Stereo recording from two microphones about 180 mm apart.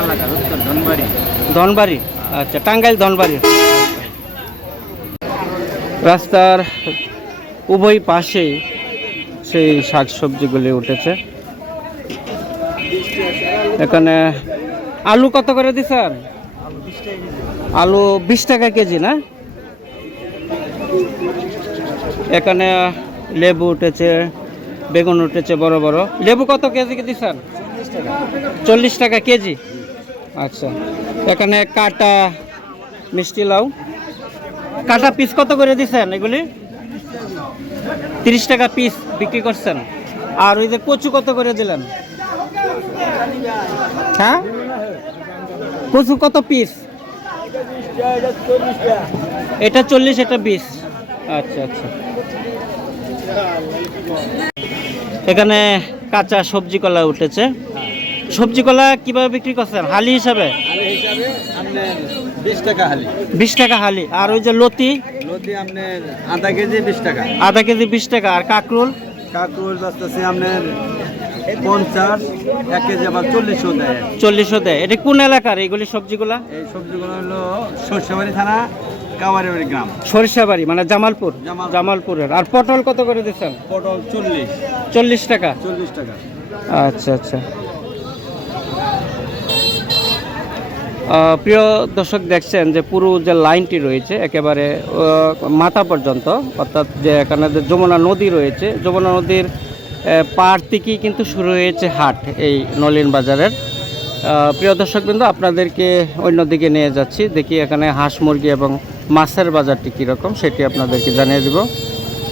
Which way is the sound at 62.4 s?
35° right (ahead or behind).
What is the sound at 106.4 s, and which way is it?
Speech, centre (ahead or behind).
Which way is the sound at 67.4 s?
Centre (ahead or behind).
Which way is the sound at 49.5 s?
Centre (ahead or behind).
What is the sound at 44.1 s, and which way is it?
Speech, 15° left (ahead or behind).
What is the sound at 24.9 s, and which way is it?
Speech, 5° left (ahead or behind).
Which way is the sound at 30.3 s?
25° left (ahead or behind).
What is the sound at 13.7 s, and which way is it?
A man's voice, 5° left (ahead or behind).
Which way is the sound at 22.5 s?
Centre (ahead or behind).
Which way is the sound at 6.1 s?
5° right (ahead or behind).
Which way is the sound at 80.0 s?
10° left (ahead or behind).